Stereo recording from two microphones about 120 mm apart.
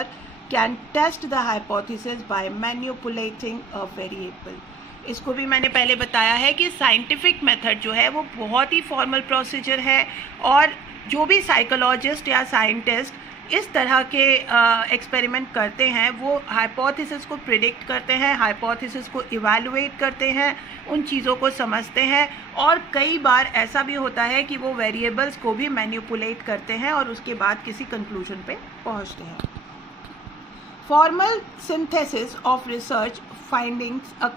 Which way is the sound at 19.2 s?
20° left (ahead or behind).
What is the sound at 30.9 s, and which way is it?
A woman's voice, 30° left (ahead or behind).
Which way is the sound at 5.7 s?
10° left (ahead or behind).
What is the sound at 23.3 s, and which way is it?
A woman's voice, 25° left (ahead or behind).